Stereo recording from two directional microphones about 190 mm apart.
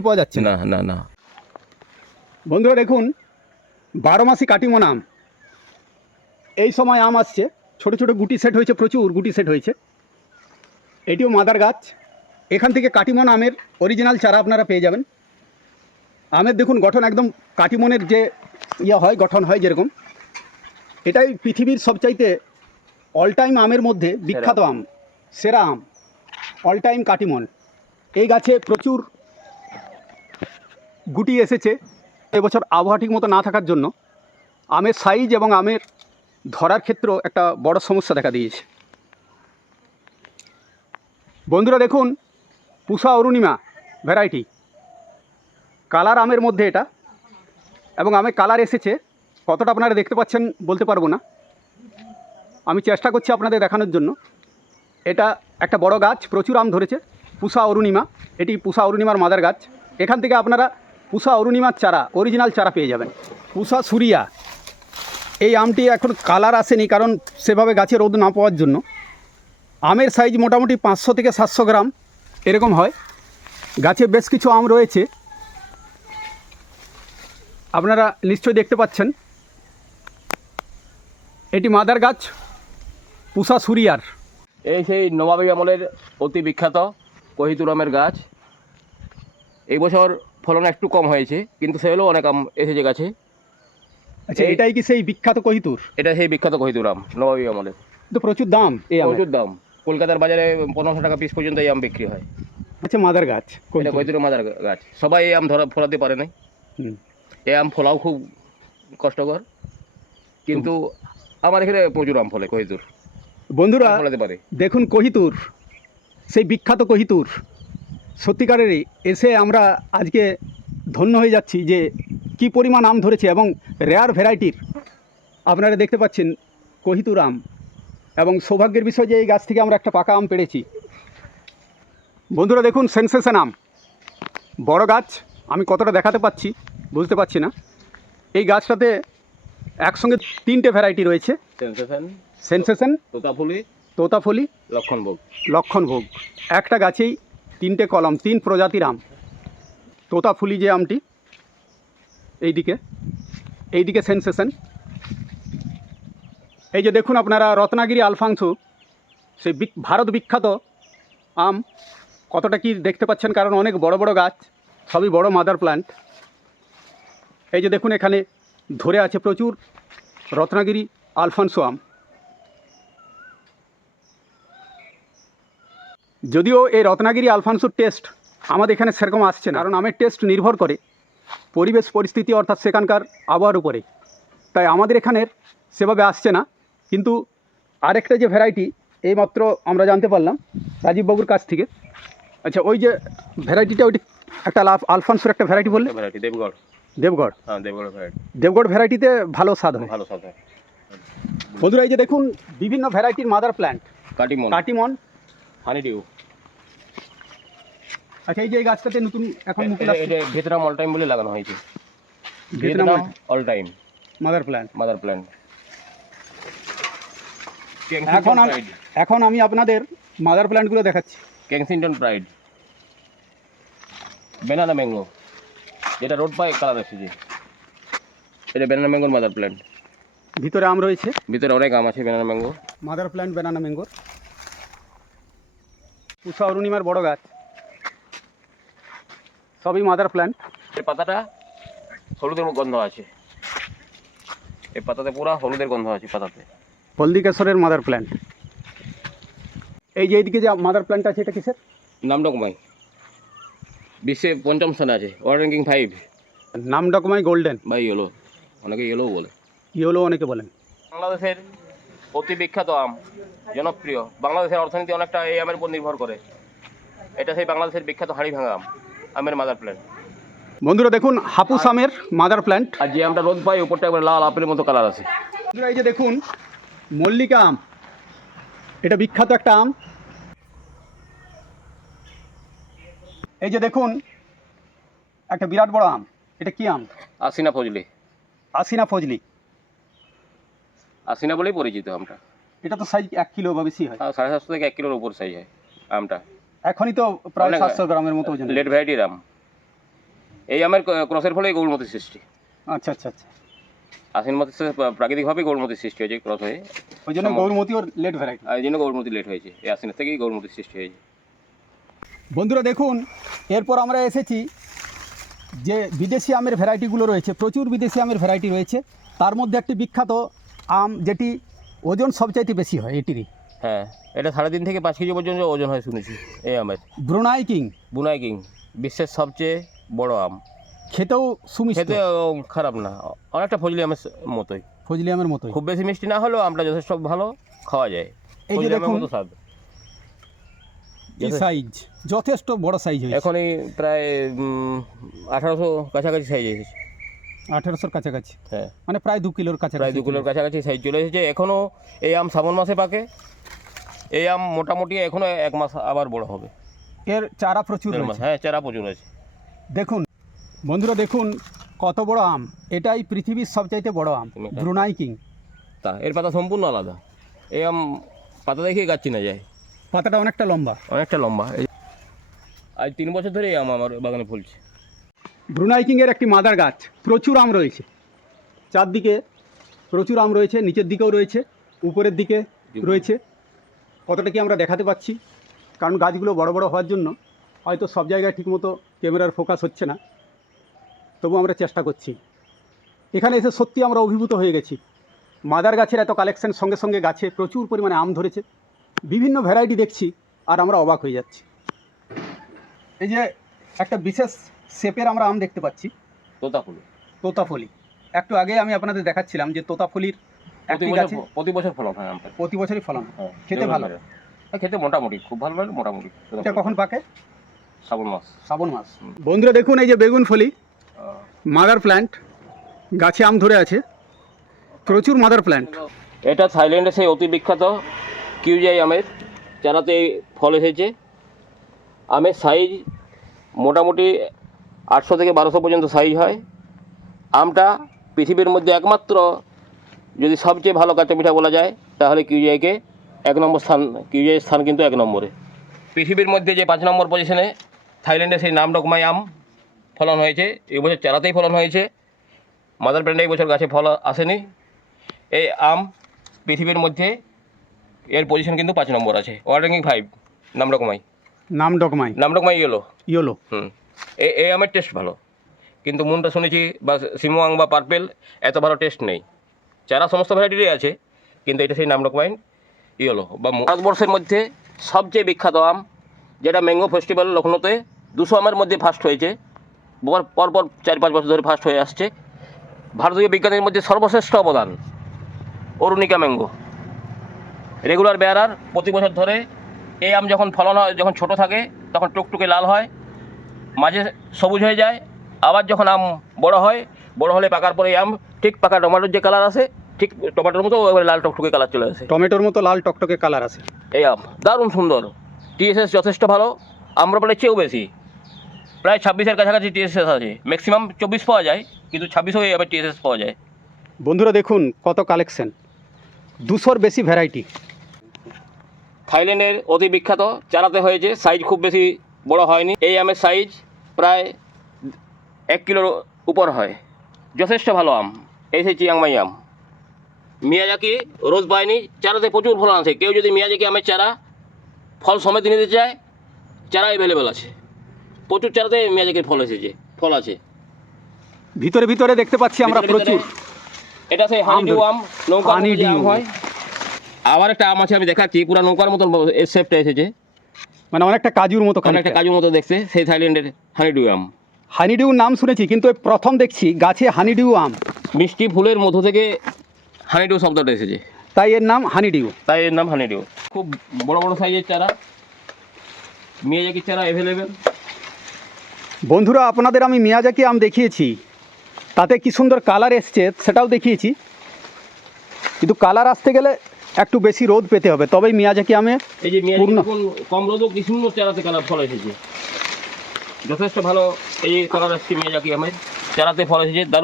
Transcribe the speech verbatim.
পাওয়া যাচ্ছে না না না বন্ধুরা দেখুন বারো মাসি কাটিমন আম এই সময় আম আসছে ছোটো ছোটো গুটি সেট হয়েছে প্রচুর গুটি সেট হয়েছে এটিও মাদার গাছ এখান থেকে কাটিমন আমের অরিজিনাল চারা আপনারা পেয়ে যাবেন আমের দেখুন গঠন একদম কাটিমনের যে ইয়ে হয় গঠন হয় যেরকম এটাই পৃথিবীর সবচাইতে অল টাইম আমের মধ্যে বিখ্যাত আম সেরা আম অল টাইম কাটিমন এই গাছে প্রচুর গুটি এসেছে এবছর আবহাওয়া ঠিক মতো না থাকার জন্য আমের সাইজ এবং আমের ধরার ক্ষেত্রেও একটা বড় সমস্যা দেখা দিয়েছে বন্ধুরা দেখুন পুষা অরুণিমা ভ্যারাইটি কালার আমের মধ্যে এটা এবং আমের কালার এসেছে কতটা আপনারা দেখতে পাচ্ছেন বলতে পারবো না আমি চেষ্টা করছি আপনাদের দেখানোর জন্য এটা একটা বড় গাছ প্রচুর আম ধরেছে পুষা অরুণিমা এটি পুষা অরুণিমার মাদার গাছ এখান থেকে আপনারা পুষা অরুণিমার চারা অরিজিনাল চারা পেয়ে যাবেন পুষা সুরিয়া এই আমটি এখন কালার আসেনি কারণ সেভাবে গাছে রোদ না পাওয়ার জন্য আমের সাইজ মোটামুটি পাঁচশো থেকে সাতশো গ্রাম এরকম হয় গাছে বেশ কিছু আম রয়েছে আপনারা নিশ্চয়ই দেখতে পাচ্ছেন এটি মাদার গাছ পুষা সুরিয়ার এই সেই নবাবী আমলের অতি বিখ্যাত কহিতুর আমের গাছ এই বছর ফলন একটু কম হয়েছে কিন্তু সেগুলো অনেক আম এসেছে গাছে আচ্ছা এটাই কি সেই বিখ্যাত কহিতুর এটা সেই বিখ্যাত কহিতুর আম নবাবী আমলের তো প্রচুর দাম এই প্রচুর দাম কলকাতার বাজারে পনেরোশো টাকা পিস পর্যন্ত এই আম বিক্রি হয় আচ্ছা মাদার গাছ এটা কহিতুরের মাদার গাছ সবাই এই আম ধরা ফলাতে পারে নাই এই আম ফলাও খুব কষ্টকর কিন্তু আমার এখানে প্রচুর আম ফলে কহিতুর বন্ধুরা ফলাতে পারে দেখুন কহিতুর সেই বিখ্যাত কহিতুর সত্যিকারেরই এসে আমরা আজকে ধন্য হয়ে যাচ্ছি যে কি পরিমাণ আম ধরেছে এবং রেয়ার ভ্যারাইটির আপনারা দেখতে পাচ্ছেন কহিতুর আম এবং সৌভাগ্যের বিষয় যে এই গাছ থেকে আমরা একটা পাকা আম পেড়েছি বন্ধুরা দেখুন সেনসেশন আম বড় গাছ আমি কতটা দেখাতে পাচ্ছি বুঝতে পারছি না এই গাছটাতে একসঙ্গে তিনটে ভ্যারাইটি রয়েছে সেনসেশন সেনসেশন তোতাফুলি তোতাফুলি লক্ষণভোগ লক্ষণভোগ একটা গাছেই তিনটে কলম তিন প্রজাতির আম তোতাফুলি যে আমটি এইদিকে এইদিকে সেনসেশন এই যে দেখুন আপনারা রত্নাগিরি আলফাংসু সেই ভারত বিখ্যাত আম কতটা কি দেখতে পাচ্ছেন কারণ অনেক বড় বড় গাছ সবই বড় মাদার প্ল্যান্ট এই যে দেখুন এখানে ধরে আছে প্রচুর রত্নাগিরি আলফাংসু আম যদিও এই রত্নাগিরি আলফানসোর টেস্ট আমাদের এখানে সেরকম আসছে না, কারণ আমের টেস্ট নির্ভর করে পরিবেশ পরিস্থিতি অর্থাৎ সেখানকার আবহাওয়ার উপরে, তাই আমাদের এখানের সেভাবে আসছে না। কিন্তু আরেকটা যে ভ্যারাইটি এইমাত্র আমরা জানতে পারলাম রাজীববাবুর কাছ থেকে। আচ্ছা, ওই যে ভ্যারাইটিটা ওইটি একটা আলফানসোর একটা ভ্যারাইটি বললে, ভ্যারাইটি দেবগড় দেবগড় হ্যাঁ দেবগড় ভ্যারাইটি দেবগড় ভ্যারাইটিতে ভালো স্বাদ হয়, ভালো স্বাদ হয়। বন্ধুরা, এই যে দেখুন বিভিন্ন ভ্যারাইটির mother plant, Katimon Katimon honeydew. আচ্ছা, এই যে এই গাছটাতে নতুন এখন মুকুল আসছে, এটা ভিয়েতনাম অল টাইম বলে লাগানো হয়েছে। Vietnam all time mother plant mother plant এখন এখন আমি আপনাদের মাদার প্ল্যান্টগুলো দেখাচ্ছি। কেনসিংটন প্রাইড, ব্যানানা ম্যাঙ্গো, যেটা রোড বাই কালার এসেছে, এটা ব্যানানা ম্যাঙ্গোর মাদার প্ল্যান্ট। ভিতরে আম রয়েছে, ভিতরে অনেক আম আছে। Banana mango mother plant banana ম্যাঙ্গোর। পুষা অরুণিমার বড় গাছ, সবই মাদার প্ল্যান্ট। এই পাতাটা হলুদের গন্ধ আছে, এই পাতাতে পুরো হলুদের গন্ধ আছে পাতাতে। হলদি কেশরের মাদার প্ল্যান্ট। এই যে এইদিকে যে মাদার প্ল্যান্ট আছে, এটা কিসের? নামডকমাই, বিশ্বে পঞ্চম স্থানে আছে, ওয়ার্ল্ড র্যাঙ্কিং ফাইভ। নামডকমাই গোল্ডেন বা ইয়েলো, অনেকে ইয়েলো বলে, ইয়েলো অনেকে বলেন। বাংলাদেশের অতি বিখ্যাত আম, জনপ্রিয়। বাংলাদেশের অর্থনীতি অনেকটা এই আমের উপর নির্ভর করে। এটা সেই বাংলাদেশের বিখ্যাত হাড়ি ভাঙা আম, আমের মাদার প্ল্যান্ট। বন্ধুরা দেখুন হাপুস আমের মাদার প্ল্যান্ট। আর যে আমটা রোদ পাই উপরটা একবার লাল আপেলের মতো কালার আছে। বন্ধুরা এই যে দেখুন মল্লিকা আম, এটা বিখ্যাত একটা আম। এই যে দেখুন একটা বিরাট বড় আম, এটা কি আম? আসিনা ফজলি। আসিনা ফজলি, আসিনা বলেই পরিচিত আমটা। এটা তো সাইজ এক কিলো বা বেশি হয়, সাড়ে সাতশো থেকে এক কিলোর উপর সাইজ হয় আমটা। এখনই তো প্রায় সাতশো গ্রামের মতো ওজন। লেট ভ্যারাইটির আম। এই আমের ক্রসের ফলে গৌড়মতি সৃষ্টি। আচ্ছা আচ্ছা আচ্ছা, আসিন মতি প্রাকৃতিকভাবে গৌড়মতি সৃষ্টি হয়েছে ক্রস হয়ে, ওই জন্য গৌড়মতি ওর লেট ভ্যারাইটি। এই জন্য গৌড়মতি লেট হয়েছে, এই আসিনের থেকেই গৌড়মতি সৃষ্টি হয়েছে। বন্ধুরা দেখুন, এরপর আমরা এসেছি যে বিদেশি আমের ভ্যারাইটিগুলো রয়েছে, প্রচুর বিদেশি আমের ভ্যারাইটি রয়েছে। তার মধ্যে একটি বিখ্যাত আম যেটি ওজন সবচাইতে বেশি হয় এটিরই। হ্যাঁ, এটা সাড়ে তিন থেকে পাঁচ কেজি পর্যন্ত ওজন হয় শুনেছি এই আমের। Brunei king. ব্রুনাই কিং বিশ্বের সবচেয়ে বড় আম। খেতেও সুমিষ্ট, খেতে খারাপ না, অনেকটা ফজলি আমের মতোই। ফজলি আমের মতোই, খুব বেশি মিষ্টি না হলেও আমটা যথেষ্ট ভালো খাওয়া যায়। এই যে দেখুন এই সাইজ, যথেষ্ট বড় সাইজ হয়েছে। এখনই প্রায় আঠারোশো কাছাকাছি সাইজ এসেছে। আঠারোশোর কাছাকাছি, হ্যাঁ, মানে প্রায় দু কিলোর কাছাকাছি, প্রায় দু কিলোর কাছাকাছি সাইজ চলে এসেছে। এখনও এই আম শ্রাবণ মাসে পাকে। এই আম মোটামুটি এখনও এক মাস আবার বড় হবে। এর চারা প্রচুর, হ্যাঁ চারা প্রচুর আছে। দেখুন বন্ধুরা, দেখুন কত বড় আম। এটাই পৃথিবীর সবচাইতে বড় আম, ব্রুনাই কিং। তা এর পাতা সম্পূর্ণ আলাদা। এই আম পাতা দেখেই গাছ চিনা যায়। পাতাটা অনেকটা লম্বা, অনেকটা লম্বা। আজ তিন বছর ধরে এই আম আমার বাগানে ফলছে। ব্রুনাই কিংয়ের একটি মাদার গাছ, প্রচুর আম রয়েছে চারদিকে, প্রচুর আম রয়েছে, নিচের দিকেও রয়েছে, উপরের দিকে রয়েছে। কতটা কি আমরা দেখাতে পাচ্ছি, কারণ গাছগুলো বড় বড় হওয়ার জন্য হয়তো সব জায়গায় ঠিকমতো ক্যামেরার ফোকাস হচ্ছে না, তবু আমরা চেষ্টা করছি। এখানে এসে সত্যি আমরা অভিভূত হয়ে গেছি। মাদার গাছের এত কালেকশন, সঙ্গে সঙ্গে গাছে প্রচুর পরিমাণে আম ধরেছে, বিভিন্ন ভ্যারাইটি দেখছি, আর আমরা অবাক হয়ে যাচ্ছি। এই যে একটা বিশেষ শেপের আমরা আম দেখতে পাচ্ছি, তোতাফলি। তোতাফলি একটু আগে আমি আপনাদের দেখাচ্ছিলাম যে তোতাফলির প্রতি বছর ফলন হয়, প্রতি বছরই ফলন হয়। খেতে ভালো, খেতে মোটামুটি, খুব ভালো লাগে মোটামুটি। এটা কখন পাকে? শ্রাবণ মাস। শ্রাবণ মাস। বন্ধুরা দেখুন, এই যে বেগুন ফলি, মাদার প্ল্যান্ট, গাছে আম ধরে আছে, প্রচুর মাদার প্ল্যান্ট। এটা থাইল্যান্ডে সেই অতি বিখ্যাত কিউজাই আমের চারাতে ফল এসেছে। আমের সাইজ মোটামুটি আটশো থেকে বারোশো পর্যন্ত সাইজ হয়। আমটা পৃথিবীর মধ্যে একমাত্র, যদি সবচেয়ে ভালো কাঁচা পিঠা বলা যায় তাহলে কিউজাইকে এক নম্বর স্থান, কিউজাইয়ের স্থান কিন্তু এক নম্বরে। পৃথিবীর মধ্যে যে পাঁচ নম্বর পজিশনে থাইল্যান্ডে সেই নামডকমাই আম ফলন হয়েছে, এই বছর চারাতেই ফলন হয়েছে। মাদার প্ল্যান্টে এই বছর গাছে ফল আসেনি। এই আম পৃথিবীর মধ্যে এর পজিশন কিন্তু পাঁচ নম্বর আছে, world ranking five. নামডকমাই, নামডকমাই, নামডকমাই yellow, yellow. হুম, এই এই আমের টেস্ট ভালো, কিন্তু মুনটা শুনেছি বা সিমোয়াং বা পার্পেল এত ভালো টেস্ট নেই। চারা সমস্ত ভ্যারাইটিরই আছে, কিন্তু এটা সেই নামডকমাই ইয়েলো বা। ভারতবর্ষের মধ্যে সবচেয়ে বিখ্যাত আম, যেটা ম্যাঙ্গো ফেস্টিভ্যাল লখনৌতে দুশো আমের মধ্যে ফার্স্ট হয়েছে, পরপর চার পাঁচ বছর ধরে ফার্স্ট হয়ে আসছে। ভারতীয় বিজ্ঞানের মধ্যে সর্বশ্রেষ্ঠ অবদান অরুণিকা ম্যাঙ্গো, রেগুলার বেয়ারার। প্রতি বছর ধরে এই আম যখন ফলন হয়, যখন ছোট থাকে তখন টুকটুকে লাল হয়, মাঝে সবুজ হয়ে যায়। আবার যখন আম বড় হয়, বড় হলে পাকার পরে এই আম ঠিক পাকা টমেটোর যে কালার আসে, ঠিক টমেটোর মতো লাল টকটকে কালার চলে আসে, টমেটোর মতো লাল টকটকে কালার আসে। এই আম দারুণ সুন্দর, টিএসএস যথেষ্ট ভালো, আম্রপালের চেয়েও বেশি, প্রায় ছাব্বিশের কাছাকাছি টিএসএস আছে। ম্যাক্সিমাম চব্বিশ পাওয়া যায়, কিন্তু ছাব্বিশও এবার টিএসএস পাওয়া যায়। বন্ধুরা দেখুন কত কালেকশন, দুশোর বেশি ভ্যারাইটি। থাইল্যান্ডের অতি বিখ্যাত, চারাতে হয়েছে, সাইজ খুব বেশি বড় হয়নি। এই আমের সাইজ প্রায় এক কিলোর উপর হয়, যথেষ্ট ভালো আম। এই সেই চিয়াংমাই আম। মিয়াজাকি রোজ পায়নি, চারাতে প্রচুর ফলন আছে। কেউ যদি মিয়াজাকি আমের চারা ফল সমেত নিতে চায়, চারা অ্যাভেলেবেল আছে, প্রচুর চারাতে মিয়াজাকির ফল এসেছে, ফল আছে। ভিতরে ভিতরে দেখতে পাচ্ছি আমরা প্রচুর। এটা সেই হানিডিউ আম, নৌকা আম হয়। আবার একটা আম আছে, আমি দেখাচ্ছি, পুরো নৌকার মতো এই শেপটা এসেছে, মানে অনেকটা কাজুর মতো, অনেকটা কাজুর মতো দেখতে, সেই থাইল্যান্ডের হানিডিউ আম। হানিডিউ নাম শুনেছি, কিন্তু প্রথম দেখছি গাছে হানিডিউ আম। মিষ্টি ফুলের মধ্য থেকে হানিডিউ শব্দটা এসেছে, তাই এর নাম হানিডিউ, তাই এর নাম হানিডিউ। খুব বড় বড় সাইজের চারা, মিয়াজাকি চারা অ্যাভেলেবেল। বন্ধুরা আপনাদের আমি মিয়াজাকি আম দেখিয়েছি, তাতে কি সুন্দর কালার এসছে সেটাও দেখিয়েছি, কিন্তু কালার আসতে গেলে একটু বেশি রোদ পেতে হবে, তবেই মিয়াজাকি আমে এই যে কম রোদও কি সুন্দর চারাতে কালার ফল এসেছে, যথেষ্ট ভালো এই কালার আসছে মিয়াজাকি আমের চারাতে ফল এসেছে।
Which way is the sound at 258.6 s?
50° right (ahead or behind).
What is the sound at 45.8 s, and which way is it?
Speech, 5° right (ahead or behind).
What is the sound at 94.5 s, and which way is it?
Speech, 45° left (ahead or behind).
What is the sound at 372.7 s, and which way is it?
Speech, 30° right (ahead or behind).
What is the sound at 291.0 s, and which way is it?
Speech, 5° left (ahead or behind).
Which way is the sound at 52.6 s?
5° right (ahead or behind).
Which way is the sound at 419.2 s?
50° right (ahead or behind).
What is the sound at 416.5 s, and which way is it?
Speech, 10° right (ahead or behind).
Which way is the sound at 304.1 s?
5° right (ahead or behind).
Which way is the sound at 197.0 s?
10° right (ahead or behind).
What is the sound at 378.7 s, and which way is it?
Speech, 30° left (ahead or behind).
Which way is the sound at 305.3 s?
Centre (ahead or behind).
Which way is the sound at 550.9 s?
5° right (ahead or behind).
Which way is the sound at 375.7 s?
40° left (ahead or behind).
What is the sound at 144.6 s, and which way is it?
Speech, 40° left (ahead or behind).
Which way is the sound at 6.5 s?
40° left (ahead or behind).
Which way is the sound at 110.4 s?
45° right (ahead or behind).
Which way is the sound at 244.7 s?
10° left (ahead or behind).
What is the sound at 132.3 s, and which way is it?
Speech, 5° right (ahead or behind).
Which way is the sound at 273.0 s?
20° right (ahead or behind).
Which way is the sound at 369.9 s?
50° right (ahead or behind).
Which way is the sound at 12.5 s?
65° left (ahead or behind).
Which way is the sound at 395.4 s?
10° left (ahead or behind).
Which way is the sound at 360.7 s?
30° right (ahead or behind).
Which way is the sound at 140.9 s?
Centre (ahead or behind).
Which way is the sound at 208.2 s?
65° right (ahead or behind).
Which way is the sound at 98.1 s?
35° left (ahead or behind).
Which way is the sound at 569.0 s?
5° right (ahead or behind).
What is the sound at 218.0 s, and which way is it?
A man's voice, 55° right (ahead or behind).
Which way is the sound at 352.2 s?
20° right (ahead or behind).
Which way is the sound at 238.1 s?
40° right (ahead or behind).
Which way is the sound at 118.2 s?
50° left (ahead or behind).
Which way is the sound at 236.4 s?
5° right (ahead or behind).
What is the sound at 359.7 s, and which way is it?
Speech, 20° right (ahead or behind).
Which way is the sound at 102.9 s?
40° left (ahead or behind).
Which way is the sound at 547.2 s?
60° left (ahead or behind).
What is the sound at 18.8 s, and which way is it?
Speech, 45° left (ahead or behind).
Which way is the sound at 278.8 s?
45° right (ahead or behind).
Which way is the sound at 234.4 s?
60° left (ahead or behind).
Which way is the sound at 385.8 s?
20° left (ahead or behind).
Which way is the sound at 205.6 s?
30° right (ahead or behind).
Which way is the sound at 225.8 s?
20° right (ahead or behind).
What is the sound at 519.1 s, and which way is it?
Speech, 30° right (ahead or behind).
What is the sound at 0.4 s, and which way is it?
Speech, 55° right (ahead or behind).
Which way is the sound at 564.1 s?
25° left (ahead or behind).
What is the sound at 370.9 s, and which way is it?
Speech, 20° right (ahead or behind).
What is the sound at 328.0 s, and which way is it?
Speech, 10° right (ahead or behind).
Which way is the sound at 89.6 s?
40° right (ahead or behind).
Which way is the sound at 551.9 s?
50° left (ahead or behind).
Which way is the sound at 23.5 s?
45° left (ahead or behind).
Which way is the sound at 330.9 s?
25° right (ahead or behind).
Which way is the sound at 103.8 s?
45° right (ahead or behind).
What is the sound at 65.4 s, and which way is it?
Speech, 5° right (ahead or behind).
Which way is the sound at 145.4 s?
10° right (ahead or behind).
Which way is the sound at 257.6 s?
45° right (ahead or behind).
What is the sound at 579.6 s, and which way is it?
Speech, 20° left (ahead or behind).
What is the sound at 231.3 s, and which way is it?
Speech, 70° right (ahead or behind).